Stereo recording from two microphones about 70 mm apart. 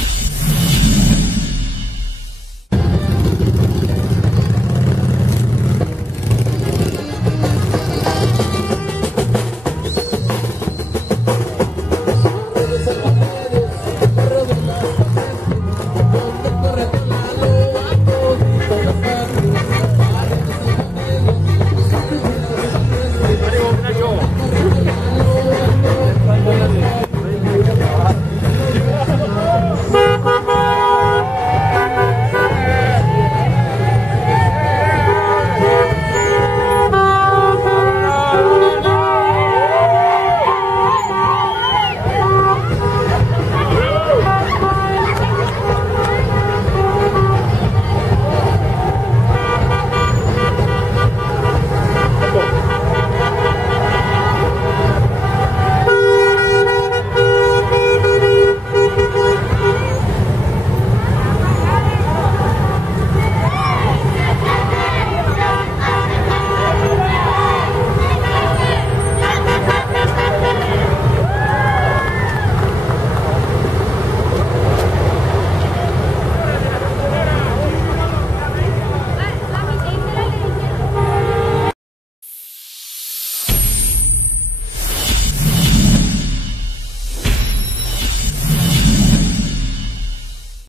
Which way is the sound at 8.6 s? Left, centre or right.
Left.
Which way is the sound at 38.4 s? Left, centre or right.
Left.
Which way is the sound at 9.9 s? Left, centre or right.
Left.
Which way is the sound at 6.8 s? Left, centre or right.
Centre.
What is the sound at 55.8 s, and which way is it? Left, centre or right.
Vehicle, left.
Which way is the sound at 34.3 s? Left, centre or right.
Centre.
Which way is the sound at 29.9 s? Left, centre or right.
Centre.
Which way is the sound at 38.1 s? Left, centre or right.
Centre.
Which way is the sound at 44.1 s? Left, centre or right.
Left.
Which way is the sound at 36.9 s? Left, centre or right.
Centre.